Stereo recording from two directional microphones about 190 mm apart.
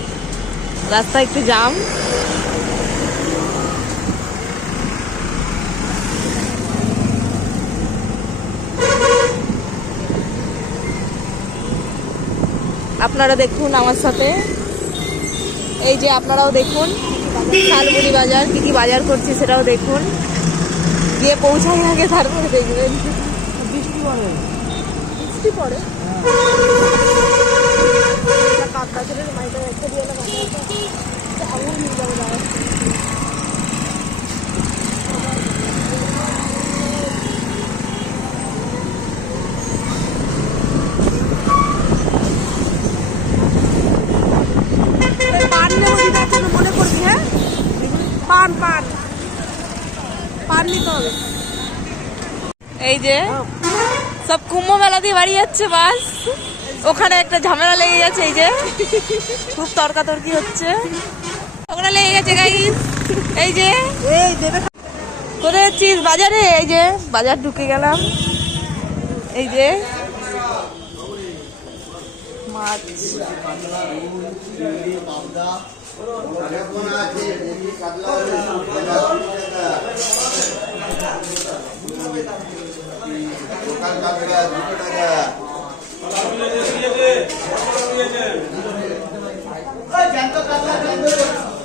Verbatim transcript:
রাস্তা একটু জাম। আপনারা দেখুন আমার সাথে, এই যে আপনারাও দেখুন শালবনি বাজার কি কি বাজার করছি সেটাও দেখুন, গিয়ে পৌঁছাই আগে তারপরে দেখবেন। বৃষ্টি পড়ে, বৃষ্টি পড়ে কাপড় ছেড়ে মাইটা রেখে দিয়ে এলাম, আগুন নিয়ে যাবো। মনে করবি হ্যাঁ, পান পান পান নিতে হবে। এই যে সব কুম্ভ মেলা দিয়ে বাড়ি যাচ্ছে বাস, ওখানে একটা ঝামেলা লেগে গেছে, এই যে খুব তর্কাতর্কি হচ্ছে, ওখানে লেগে গেছে গাইস। এই যে কোথায় যাচ্ছিস? বাজারে। এই যে বাজার ঢুকে গেলাম, এই যে মাছ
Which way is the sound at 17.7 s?
20° right (ahead or behind).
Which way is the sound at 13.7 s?
20° right (ahead or behind).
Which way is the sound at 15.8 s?
20° right (ahead or behind).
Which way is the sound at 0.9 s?
5° right (ahead or behind).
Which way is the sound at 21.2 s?
15° right (ahead or behind).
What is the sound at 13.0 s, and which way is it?
Speech, 10° right (ahead or behind).